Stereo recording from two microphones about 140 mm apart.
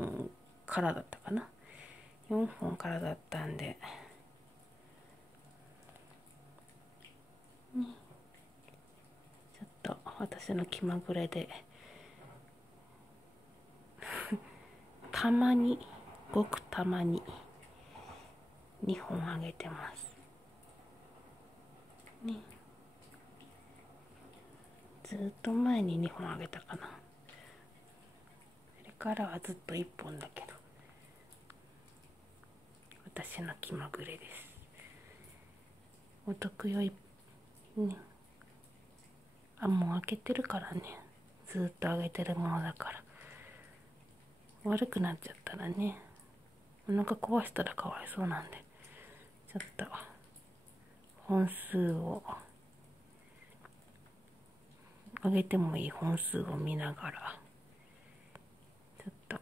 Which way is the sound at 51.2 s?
15° right (ahead or behind).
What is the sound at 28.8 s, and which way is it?
Speech, 15° right (ahead or behind).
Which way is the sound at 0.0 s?
15° right (ahead or behind).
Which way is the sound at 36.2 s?
20° right (ahead or behind).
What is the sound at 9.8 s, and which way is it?
Speech, 5° left (ahead or behind).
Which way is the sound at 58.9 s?
10° right (ahead or behind).